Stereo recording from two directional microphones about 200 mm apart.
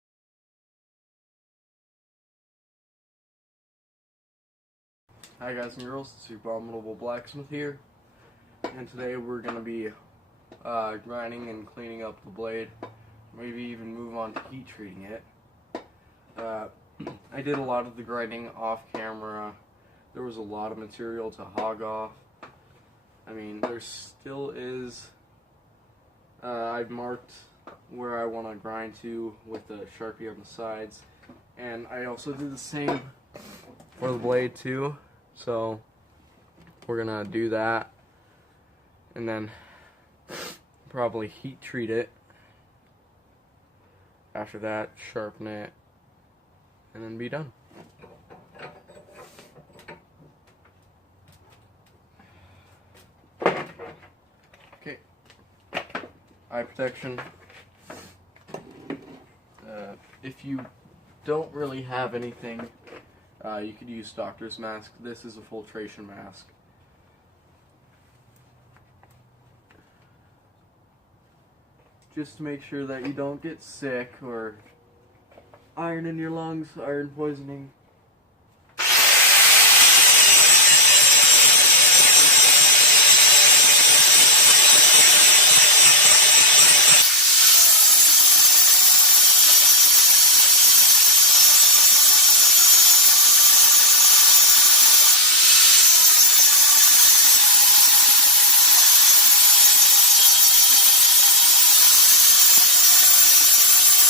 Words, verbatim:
Hi guys and girls, it's the Abominable Blacksmith here, and today we're going to be uh, grinding and cleaning up the blade, maybe even move on to heat treating it. Uh, I did a lot of the grinding off camera. There was a lot of material to hog off. I mean, there still is, uh, I've marked where I want to grind to with the Sharpie on the sides, and I also did the same for the blade too. So we're gonna do that and then probably heat treat it. After that, sharpen it and then be done. Okay, eye protection. Uh, if you don't really have anything, Uh, you could use doctor's mask. This is a filtration mask. Just to make sure that you don't get sick or iron in your lungs, iron poisoning.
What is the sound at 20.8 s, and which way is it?
Speech, 10° right (ahead or behind).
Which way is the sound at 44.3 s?
10° right (ahead or behind).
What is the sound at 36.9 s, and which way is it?
Speech, 10° right (ahead or behind).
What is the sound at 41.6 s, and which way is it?
Speech, 10° right (ahead or behind).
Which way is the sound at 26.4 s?
10° right (ahead or behind).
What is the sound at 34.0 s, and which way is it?
Speech, 10° right (ahead or behind).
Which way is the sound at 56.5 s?
10° right (ahead or behind).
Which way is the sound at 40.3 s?
5° right (ahead or behind).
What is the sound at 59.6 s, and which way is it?
Speech, 10° right (ahead or behind).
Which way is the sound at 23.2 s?
5° right (ahead or behind).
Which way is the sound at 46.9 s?
10° right (ahead or behind).